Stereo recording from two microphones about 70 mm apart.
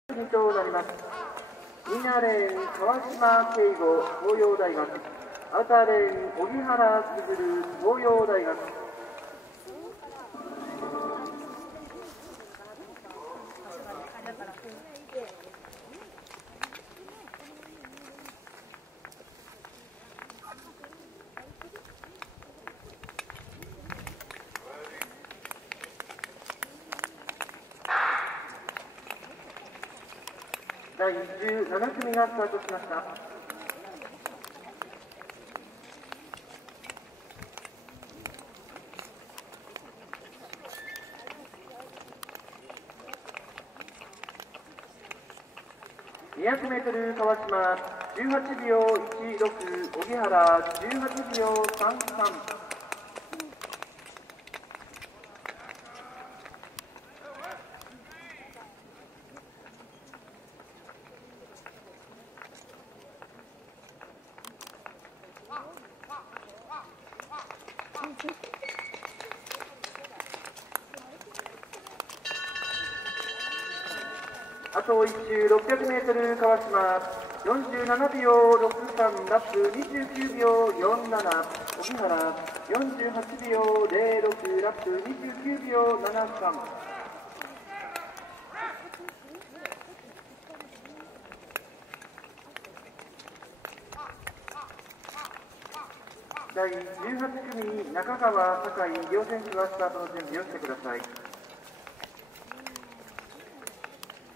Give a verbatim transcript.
先頭になります。インナーレーン川島慶吾東洋大学、アウターレーン荻原卓東洋大学。だいじゅうなな組がスタートしました。にひゃくメートル川島じゅうはちびょういちろく、荻原じゅうはちびょうさんさん。あといっ周ろっぴゃくメートル川島よんじゅうななびょうろくさん、ラップにじゅうきゅうびょうよんなな、荻原よんじゅうはちびょうぜろろく、ラップにじゅうきゅうびょうななさん。だいじゅうはち組中川、酒井両選手はスタートの準備をしてください。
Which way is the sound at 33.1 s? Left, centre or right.
Right.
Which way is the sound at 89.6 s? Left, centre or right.
Centre.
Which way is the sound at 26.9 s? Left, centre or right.
Right.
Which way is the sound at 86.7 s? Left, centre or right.
Centre.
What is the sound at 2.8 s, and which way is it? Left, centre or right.
A man's voice, left.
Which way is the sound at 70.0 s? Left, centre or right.
Right.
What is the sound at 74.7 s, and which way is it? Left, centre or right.
Speech, left.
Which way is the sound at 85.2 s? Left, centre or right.
Left.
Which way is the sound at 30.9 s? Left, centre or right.
Left.